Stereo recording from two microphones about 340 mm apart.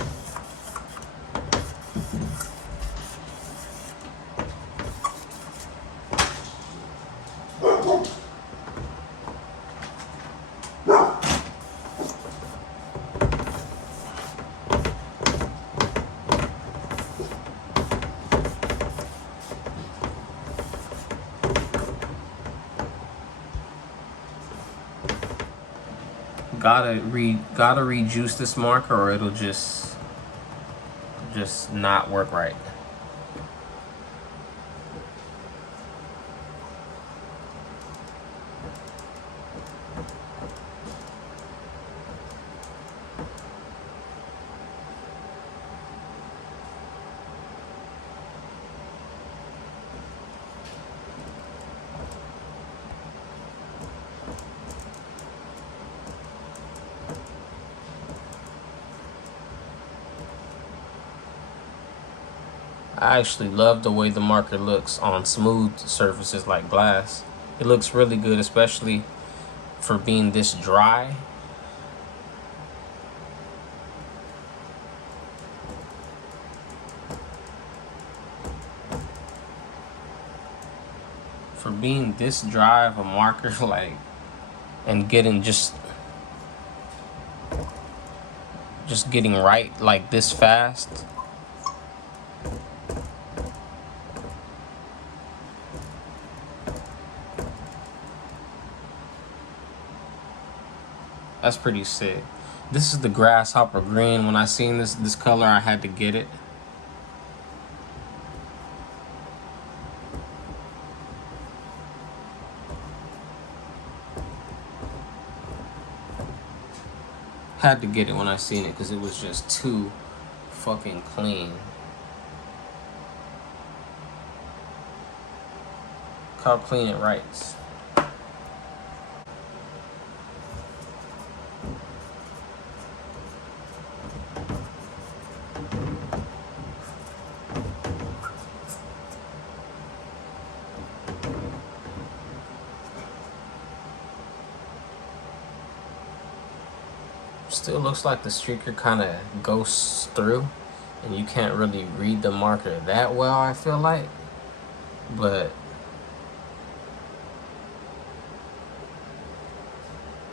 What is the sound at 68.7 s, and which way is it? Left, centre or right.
Speech, centre.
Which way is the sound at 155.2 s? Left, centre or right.
Centre.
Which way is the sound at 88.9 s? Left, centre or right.
Centre.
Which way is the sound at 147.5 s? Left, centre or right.
Centre.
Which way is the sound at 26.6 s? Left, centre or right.
Centre.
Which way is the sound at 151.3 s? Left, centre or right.
Centre.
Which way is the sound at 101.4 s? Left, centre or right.
Centre.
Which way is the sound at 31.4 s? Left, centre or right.
Centre.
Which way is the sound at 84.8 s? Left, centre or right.
Centre.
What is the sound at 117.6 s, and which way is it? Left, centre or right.
Speech, centre.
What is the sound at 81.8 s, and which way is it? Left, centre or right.
Speech, left.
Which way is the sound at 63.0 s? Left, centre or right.
Centre.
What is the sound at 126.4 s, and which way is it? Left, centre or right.
Speech, centre.